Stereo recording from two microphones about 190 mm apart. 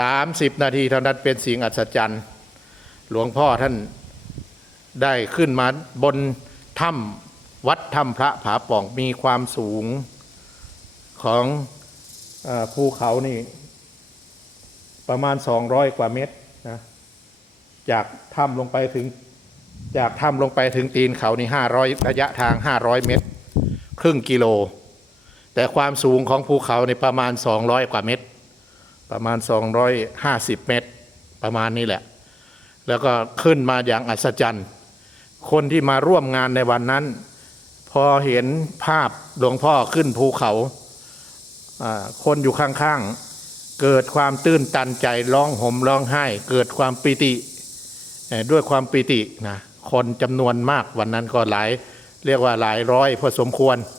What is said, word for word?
สามสิบนาทีเท่านั้นเป็นสิ่งอัศจรรย์หลวงพ่อท่านได้ขึ้นมาบนถ้ำวัดถ้ำพระผาป่องมีความสูงของภูเขานี่ประมาณสองร้อยกว่าเมตรนะจากถ้ำลงไปถึงจากถ้ำลงไปถึงตีนเขานี่ห้าร้อยระยะทางห้าร้อยเมตรครึ่งกิโลแต่ความสูงของภูเขาในประมาณสองร้อยกว่าเมตรประมาณสองร้อยห้าสิบเมตรประมาณนี้แหละแล้วก็ขึ้นมาอย่างอัศจรรย์คนที่มาร่วมงานในวันนั้นพอเห็นภาพหลวงพ่อขึ้นภูเขาคนอยู่ข้างๆเกิดความตื้นตันใจร้องห่มร้องไห้เกิดความปิติด้วยความปิตินะคนจำนวนมากวันนั้นก็หลายเรียกว่าหลายร้อยพอสมควร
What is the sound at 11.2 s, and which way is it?
A man's voice, 5° left (ahead or behind).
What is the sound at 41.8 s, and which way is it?
Speech, 10° left (ahead or behind).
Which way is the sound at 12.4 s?
20° left (ahead or behind).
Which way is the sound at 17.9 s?
10° left (ahead or behind).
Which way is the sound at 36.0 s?
10° left (ahead or behind).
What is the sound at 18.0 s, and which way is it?
A man's voice, 15° left (ahead or behind).